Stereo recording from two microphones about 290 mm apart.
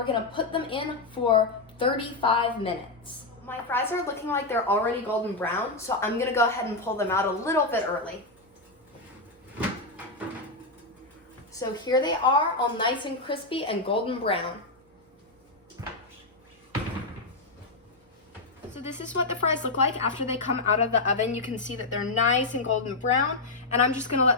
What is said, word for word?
We're gonna put them in for thirty-five minutes. My fries are looking like they're already golden brown, so I'm gonna go ahead and pull them out a little bit early. So here they are, all nice and crispy and golden brown. So this is what the fries look like after they come out of the oven. You can see that they're nice and golden brown, and I'm just gonna let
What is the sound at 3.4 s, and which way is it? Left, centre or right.
A woman's voice, centre.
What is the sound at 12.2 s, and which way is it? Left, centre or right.
A woman's voice, centre.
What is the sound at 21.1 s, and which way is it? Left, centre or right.
A woman's voice, left.